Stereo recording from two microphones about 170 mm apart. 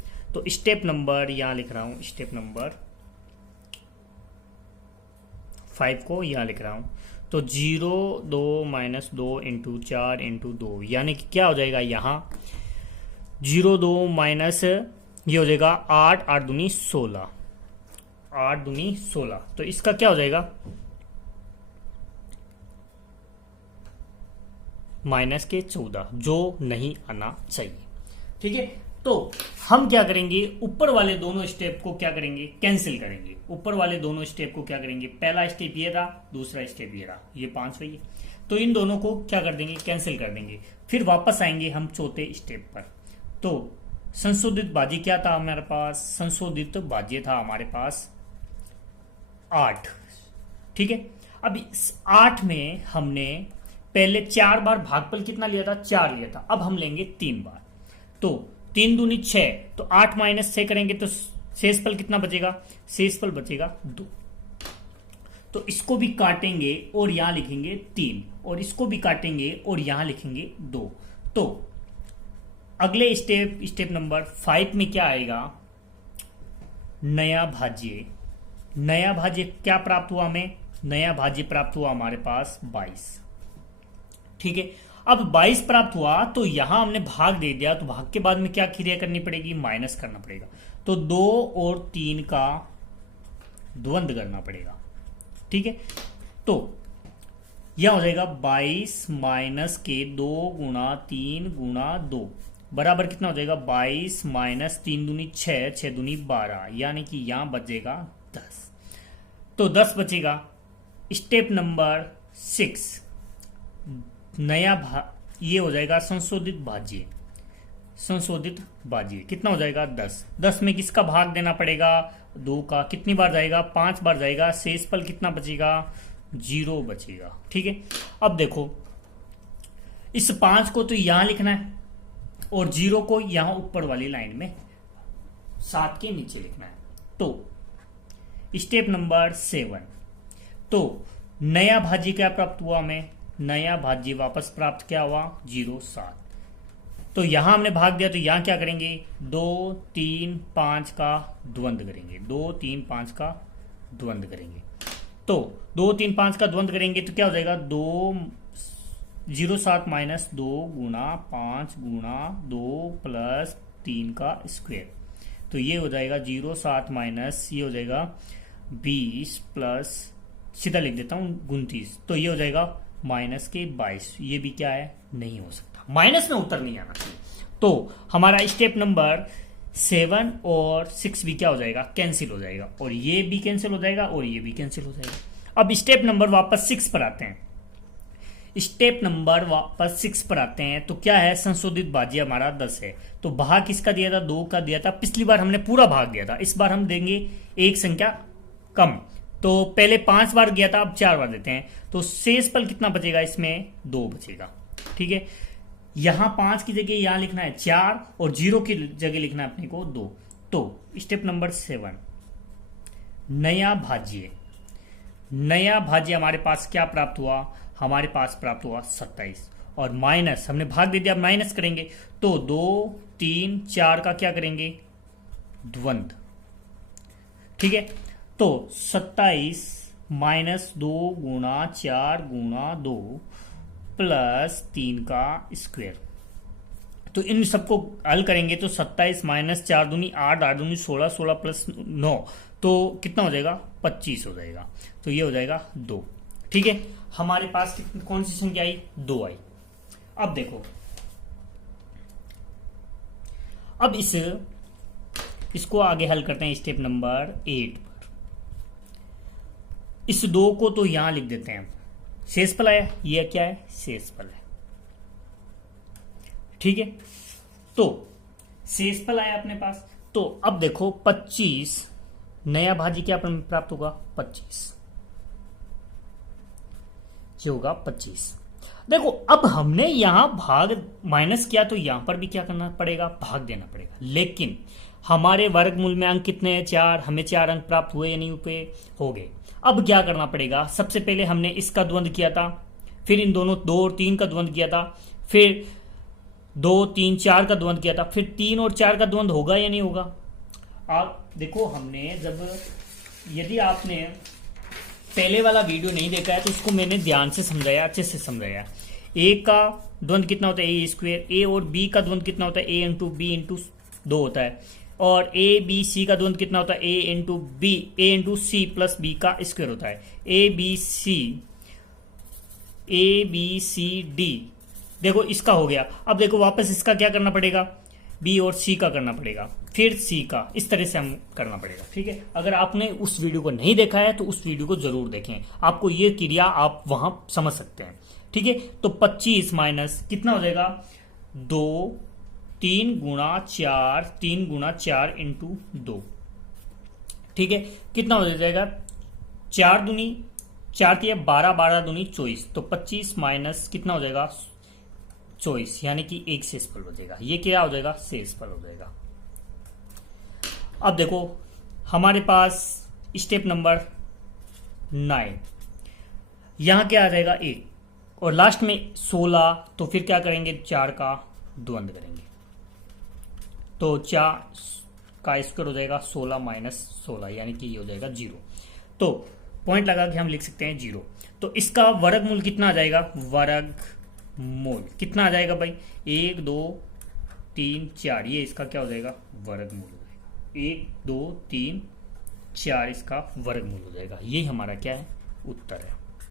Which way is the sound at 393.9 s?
35° left (ahead or behind).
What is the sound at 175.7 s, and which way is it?
Speech, 35° left (ahead or behind).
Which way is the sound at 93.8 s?
50° left (ahead or behind).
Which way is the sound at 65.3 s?
50° left (ahead or behind).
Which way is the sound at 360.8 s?
30° left (ahead or behind).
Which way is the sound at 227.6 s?
55° left (ahead or behind).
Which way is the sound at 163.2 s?
50° left (ahead or behind).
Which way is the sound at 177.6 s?
35° left (ahead or behind).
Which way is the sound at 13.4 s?
50° left (ahead or behind).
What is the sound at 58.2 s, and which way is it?
Speech, 55° left (ahead or behind).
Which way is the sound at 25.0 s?
40° left (ahead or behind).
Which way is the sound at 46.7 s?
45° left (ahead or behind).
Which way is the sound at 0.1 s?
50° left (ahead or behind).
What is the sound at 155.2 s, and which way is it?
A man's voice, 40° left (ahead or behind).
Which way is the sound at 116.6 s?
55° left (ahead or behind).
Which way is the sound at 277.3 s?
25° left (ahead or behind).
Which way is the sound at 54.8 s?
25° left (ahead or behind).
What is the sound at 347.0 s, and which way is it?
Speech, 35° left (ahead or behind).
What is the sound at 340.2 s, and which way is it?
Speech, 55° left (ahead or behind).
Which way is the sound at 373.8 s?
35° left (ahead or behind).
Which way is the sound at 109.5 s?
45° left (ahead or behind).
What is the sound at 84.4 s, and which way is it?
Speech, 40° left (ahead or behind).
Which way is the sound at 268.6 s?
60° left (ahead or behind).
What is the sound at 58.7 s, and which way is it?
Speech, 40° left (ahead or behind).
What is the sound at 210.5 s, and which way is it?
Speech, 55° left (ahead or behind).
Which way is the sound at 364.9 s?
40° left (ahead or behind).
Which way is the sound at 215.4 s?
55° left (ahead or behind).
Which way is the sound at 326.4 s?
45° left (ahead or behind).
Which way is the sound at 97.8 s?
50° left (ahead or behind).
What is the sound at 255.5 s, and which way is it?
Speech, 35° left (ahead or behind).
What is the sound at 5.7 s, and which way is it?
A man's voice, 50° left (ahead or behind).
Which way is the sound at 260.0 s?
40° left (ahead or behind).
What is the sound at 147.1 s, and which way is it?
A man's voice, 50° left (ahead or behind).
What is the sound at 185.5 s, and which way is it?
Speech, 50° left (ahead or behind).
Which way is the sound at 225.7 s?
55° left (ahead or behind).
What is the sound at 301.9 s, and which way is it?
Speech, 60° left (ahead or behind).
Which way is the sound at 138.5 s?
50° left (ahead or behind).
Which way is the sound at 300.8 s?
50° left (ahead or behind).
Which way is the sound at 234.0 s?
50° left (ahead or behind).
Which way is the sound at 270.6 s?
30° left (ahead or behind).